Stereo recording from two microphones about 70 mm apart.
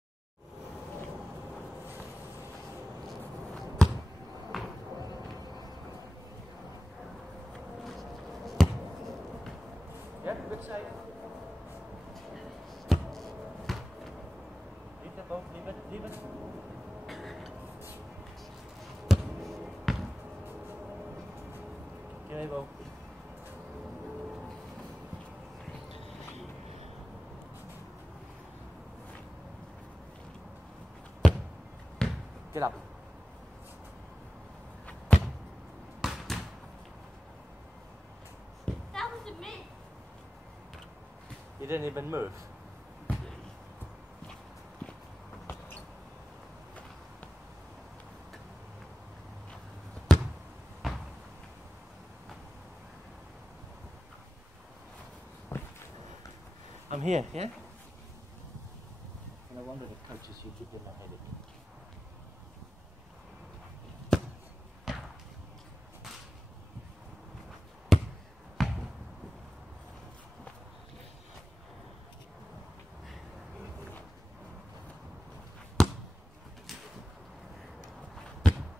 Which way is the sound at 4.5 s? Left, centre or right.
Centre.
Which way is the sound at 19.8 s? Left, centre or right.
Centre.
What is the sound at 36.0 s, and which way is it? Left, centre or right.
Basketball bounce, centre.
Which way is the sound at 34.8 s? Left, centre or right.
Centre.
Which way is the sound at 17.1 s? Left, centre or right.
Centre.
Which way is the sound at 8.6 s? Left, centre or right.
Centre.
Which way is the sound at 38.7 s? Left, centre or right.
Centre.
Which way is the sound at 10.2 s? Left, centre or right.
Right.